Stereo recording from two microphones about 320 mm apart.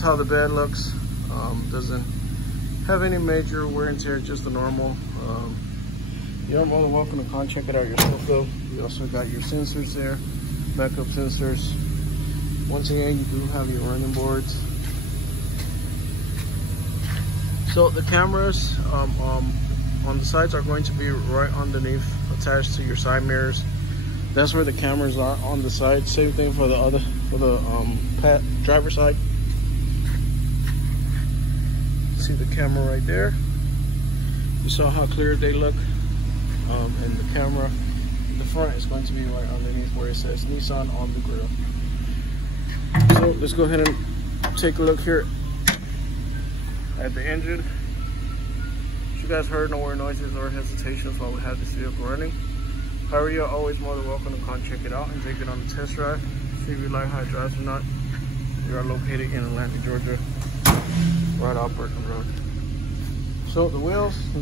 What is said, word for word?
How the bed looks, um, doesn't have any major wear and tear, just the normal. Um, you're more than welcome to come check it out yourself though. You also got your sensors there, backup sensors. Once again, you do have your running boards. So the cameras um, um, on the sides are going to be right underneath, attached to your side mirrors. That's where the cameras are on the side. Same thing for the other, for the um, pat, driver side. See the camera right there. You saw how clear they look. Um, and the camera in the front is going to be right underneath where it says Nissan on the grill. So let's go ahead and take a look here at the engine. If you guys heard no air noises or hesitations while we have this vehicle running. However, you're always more than welcome to come check it out and take it on a test drive. See if you like how it drives or not. We are located in Atlanta, Georgia, right off Burton Road. So the wheels.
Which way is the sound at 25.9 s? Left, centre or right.
Left.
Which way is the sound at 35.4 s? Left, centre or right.
Left.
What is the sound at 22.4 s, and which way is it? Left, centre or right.
Speech, centre.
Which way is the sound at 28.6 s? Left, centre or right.
Centre.